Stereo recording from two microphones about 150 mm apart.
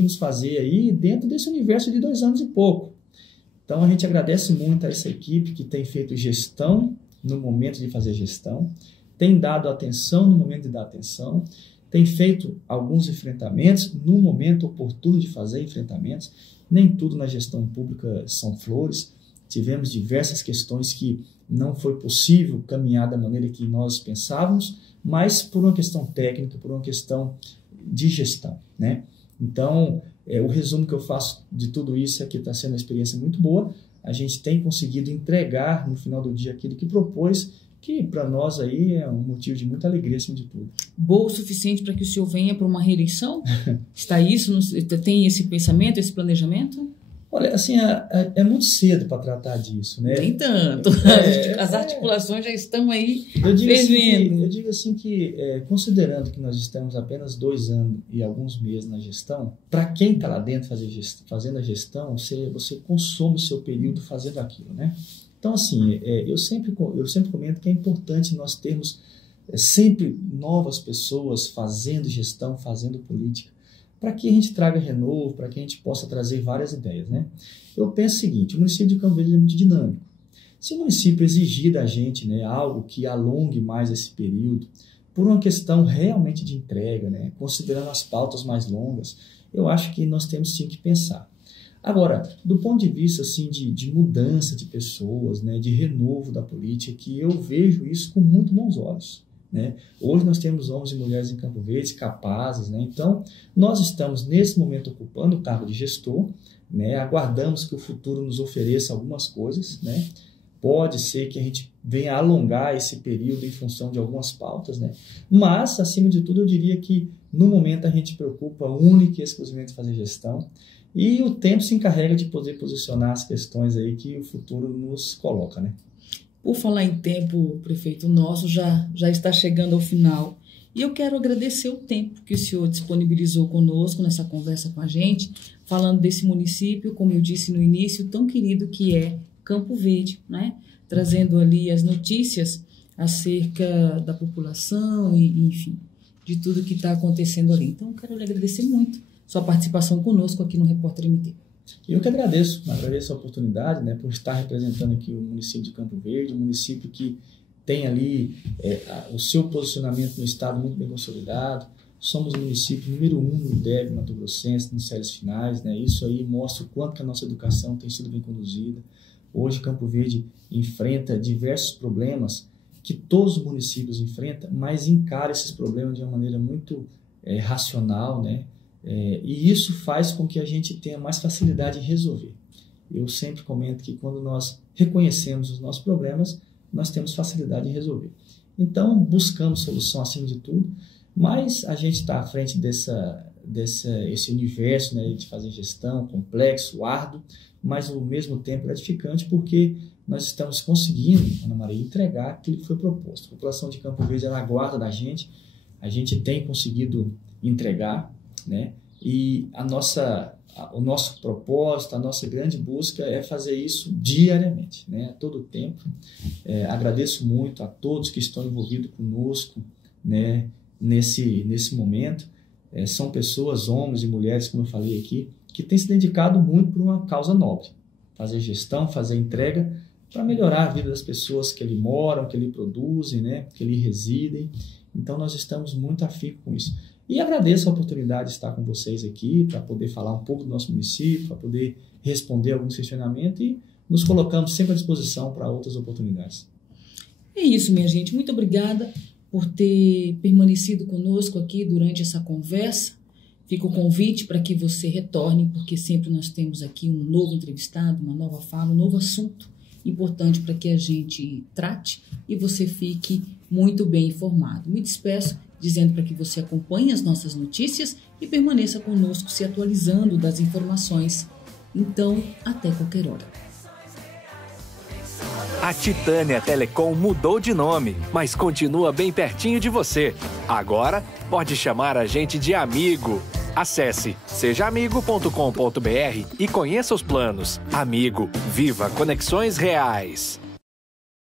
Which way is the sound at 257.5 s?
75° left (ahead or behind).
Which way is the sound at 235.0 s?
40° left (ahead or behind).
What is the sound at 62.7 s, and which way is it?
Speech, 40° left (ahead or behind).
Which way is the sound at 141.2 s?
70° left (ahead or behind).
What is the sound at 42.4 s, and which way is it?
Speech, 80° left.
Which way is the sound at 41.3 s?
90° left.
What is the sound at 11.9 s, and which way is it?
Speech, 40° left (ahead or behind).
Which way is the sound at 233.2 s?
35° left (ahead or behind).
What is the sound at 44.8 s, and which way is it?
Speech, 90° left.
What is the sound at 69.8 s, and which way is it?
Speech, 25° right (ahead or behind).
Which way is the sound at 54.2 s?
40° left (ahead or behind).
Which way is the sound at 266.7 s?
90° left.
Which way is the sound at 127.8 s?
90° left.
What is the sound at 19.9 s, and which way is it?
Speech, 35° left (ahead or behind).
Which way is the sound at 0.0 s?
40° left (ahead or behind).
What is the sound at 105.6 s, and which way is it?
Speech, 35° left (ahead or behind).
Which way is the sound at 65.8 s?
40° left (ahead or behind).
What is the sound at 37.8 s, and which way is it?
Speech, 40° left (ahead or behind).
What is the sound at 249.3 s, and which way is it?
Speech, 60° left (ahead or behind).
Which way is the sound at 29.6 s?
40° left (ahead or behind).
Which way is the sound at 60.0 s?
35° left (ahead or behind).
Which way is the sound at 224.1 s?
35° left (ahead or behind).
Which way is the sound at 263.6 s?
85° left.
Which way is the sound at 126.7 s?
70° left (ahead or behind).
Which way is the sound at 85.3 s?
40° left (ahead or behind).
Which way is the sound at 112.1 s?
40° left (ahead or behind).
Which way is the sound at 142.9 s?
75° left (ahead or behind).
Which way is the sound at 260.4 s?
85° left.